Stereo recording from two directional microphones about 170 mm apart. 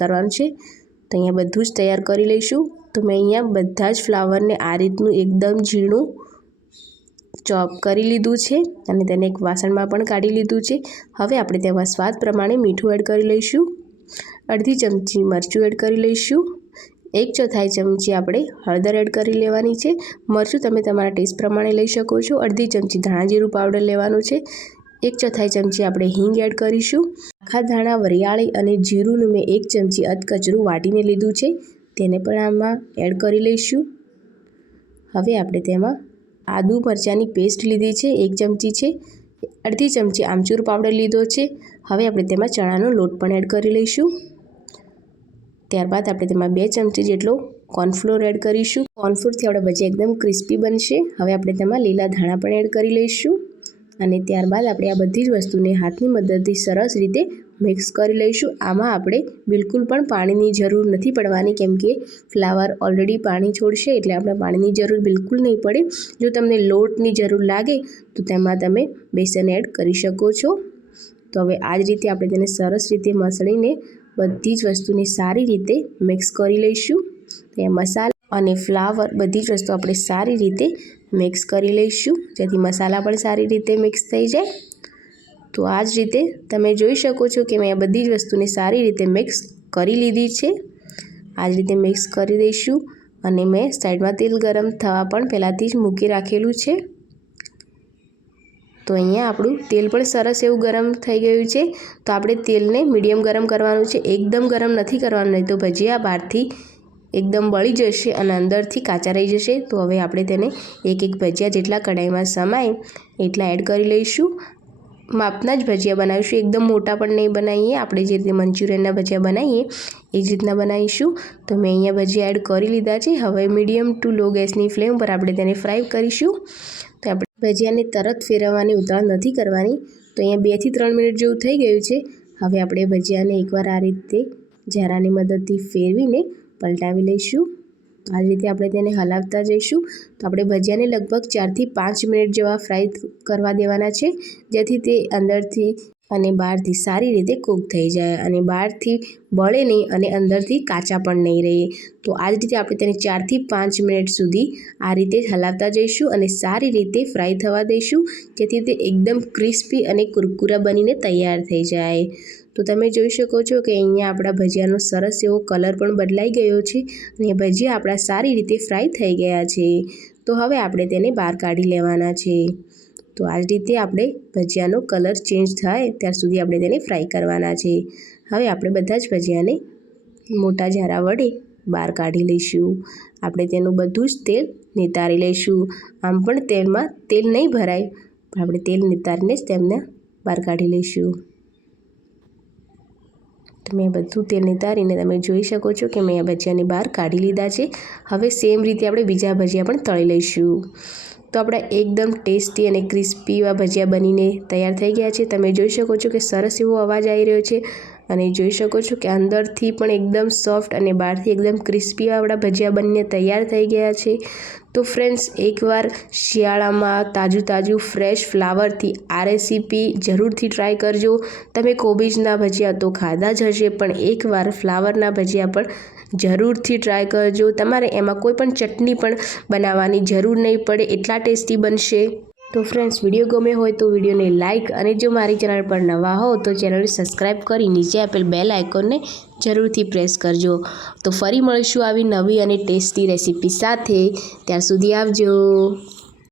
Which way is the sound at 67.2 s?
20° right (ahead or behind).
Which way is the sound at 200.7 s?
10° right (ahead or behind).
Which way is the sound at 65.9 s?
5° right (ahead or behind).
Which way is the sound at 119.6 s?
Centre (ahead or behind).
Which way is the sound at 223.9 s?
20° right (ahead or behind).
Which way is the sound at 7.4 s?
20° right (ahead or behind).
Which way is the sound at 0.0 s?
20° right (ahead or behind).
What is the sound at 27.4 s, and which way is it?
Speech, 20° right (ahead or behind).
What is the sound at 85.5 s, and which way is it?
A woman's voice, 20° right (ahead or behind).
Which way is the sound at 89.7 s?
20° right (ahead or behind).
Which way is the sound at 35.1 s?
20° right (ahead or behind).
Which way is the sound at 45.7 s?
25° right (ahead or behind).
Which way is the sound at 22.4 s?
15° right (ahead or behind).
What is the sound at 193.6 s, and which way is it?
Speech, 15° right (ahead or behind).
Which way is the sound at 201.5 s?
15° right (ahead or behind).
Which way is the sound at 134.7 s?
20° right (ahead or behind).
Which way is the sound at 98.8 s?
20° right (ahead or behind).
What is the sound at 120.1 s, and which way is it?
A woman's voice, 15° right (ahead or behind).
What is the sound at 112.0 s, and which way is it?
A woman's voice, 20° right (ahead or behind).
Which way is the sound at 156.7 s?
15° right (ahead or behind).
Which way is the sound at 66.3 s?
15° right (ahead or behind).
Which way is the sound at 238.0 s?
35° right (ahead or behind).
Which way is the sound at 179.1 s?
15° right (ahead or behind).